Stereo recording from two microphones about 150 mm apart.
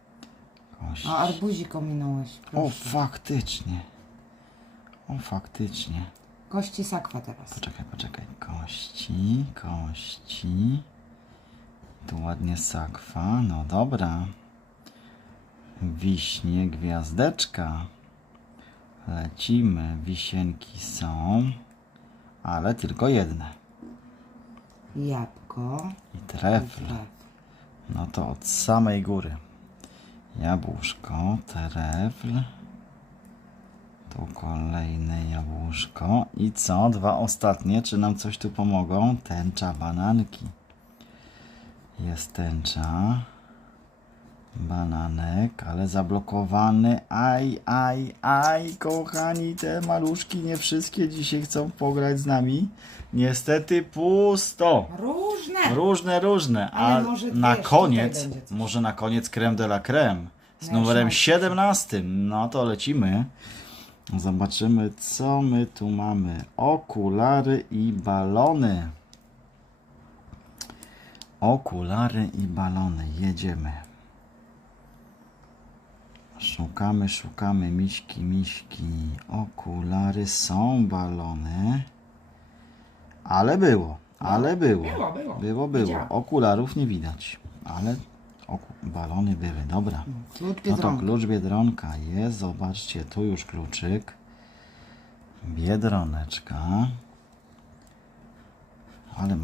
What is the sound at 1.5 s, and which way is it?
Speech, 35° right (ahead or behind).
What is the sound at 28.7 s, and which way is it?
Speech, 20° left (ahead or behind).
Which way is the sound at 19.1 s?
35° left (ahead or behind).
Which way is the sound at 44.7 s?
40° left (ahead or behind).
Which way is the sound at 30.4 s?
45° left (ahead or behind).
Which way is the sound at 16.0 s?
40° left (ahead or behind).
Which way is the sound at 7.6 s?
40° left (ahead or behind).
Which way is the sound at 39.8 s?
45° left (ahead or behind).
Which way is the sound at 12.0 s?
40° left (ahead or behind).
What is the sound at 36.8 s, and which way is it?
Speech, 20° left (ahead or behind).